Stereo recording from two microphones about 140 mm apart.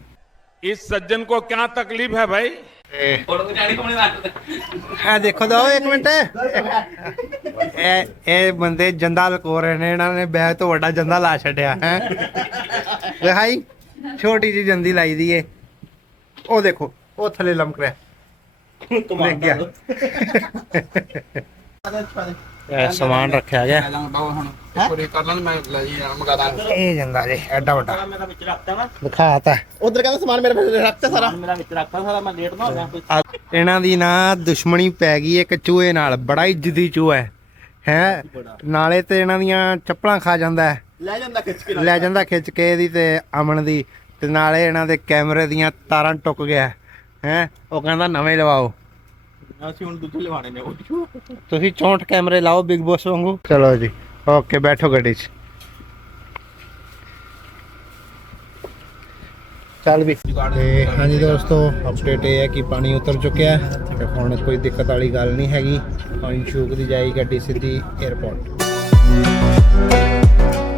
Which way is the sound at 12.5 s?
75° right (ahead or behind).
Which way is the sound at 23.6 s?
15° right (ahead or behind).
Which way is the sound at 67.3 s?
10° right (ahead or behind).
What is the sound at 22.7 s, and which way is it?
A man's voice, 5° right (ahead or behind).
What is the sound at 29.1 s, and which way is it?
Speech, 50° right (ahead or behind).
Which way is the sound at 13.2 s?
20° right (ahead or behind).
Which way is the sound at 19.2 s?
20° right (ahead or behind).